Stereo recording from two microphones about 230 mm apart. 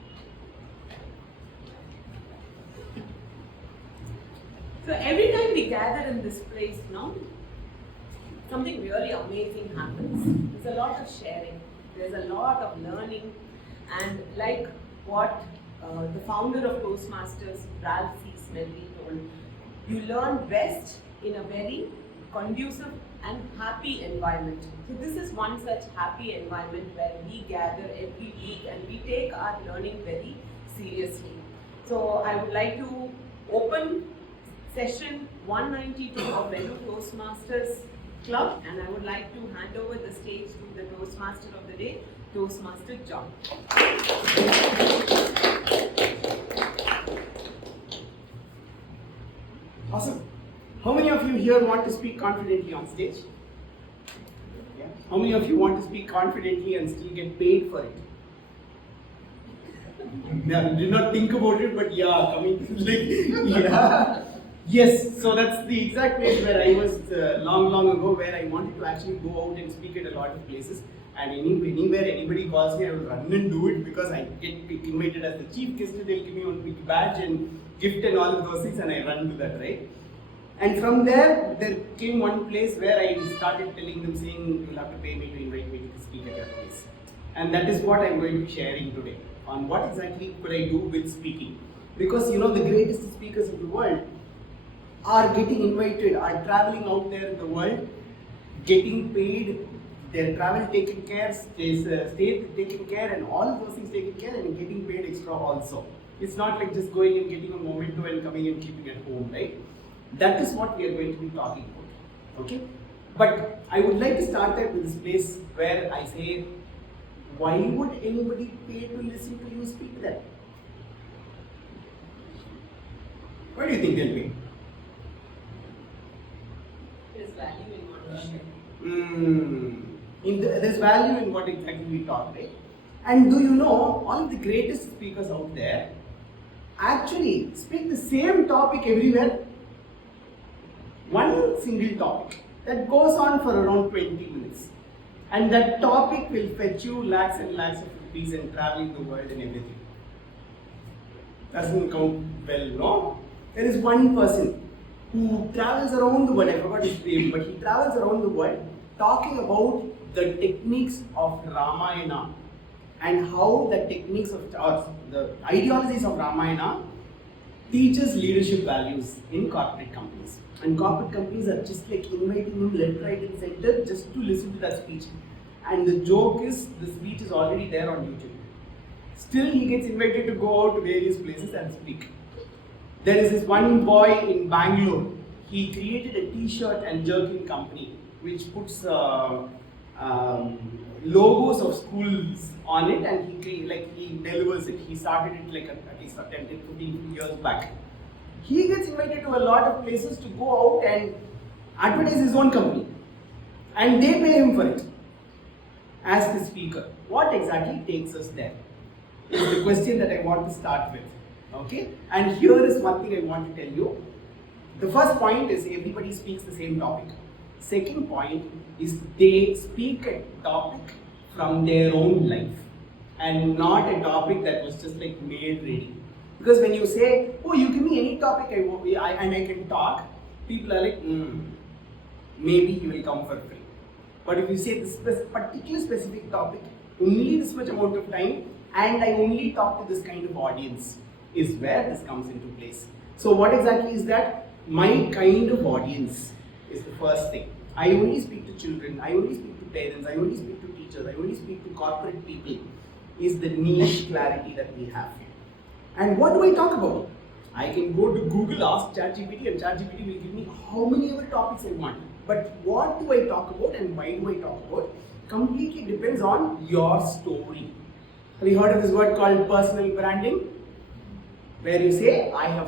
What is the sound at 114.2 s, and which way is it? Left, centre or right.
Speech, centre.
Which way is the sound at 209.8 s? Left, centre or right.
Centre.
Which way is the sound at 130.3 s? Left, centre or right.
Centre.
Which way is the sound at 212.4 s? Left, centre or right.
Centre.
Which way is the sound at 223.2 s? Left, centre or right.
Centre.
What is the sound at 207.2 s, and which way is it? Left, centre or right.
A woman's voice, centre.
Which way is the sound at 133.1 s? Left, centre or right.
Centre.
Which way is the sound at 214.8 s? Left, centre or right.
Centre.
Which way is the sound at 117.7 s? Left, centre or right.
Centre.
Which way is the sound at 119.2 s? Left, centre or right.
Right.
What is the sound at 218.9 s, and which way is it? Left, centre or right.
A woman's voice, centre.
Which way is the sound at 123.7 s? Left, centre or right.
Centre.